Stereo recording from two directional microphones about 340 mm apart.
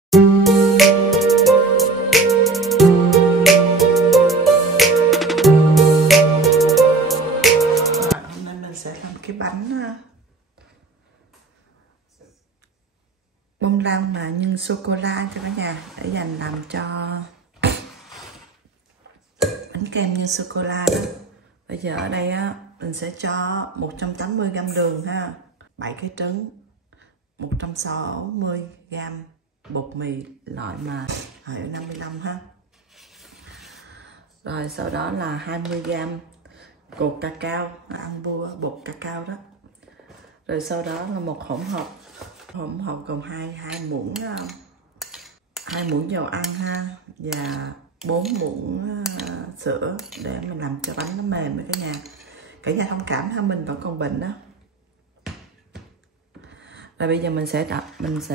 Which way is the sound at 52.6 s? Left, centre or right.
Right.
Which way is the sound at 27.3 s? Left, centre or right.
Right.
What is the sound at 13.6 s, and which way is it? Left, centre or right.
Speech, right.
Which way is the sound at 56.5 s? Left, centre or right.
Right.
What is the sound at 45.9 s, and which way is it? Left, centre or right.
Speech, right.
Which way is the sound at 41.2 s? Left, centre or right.
Right.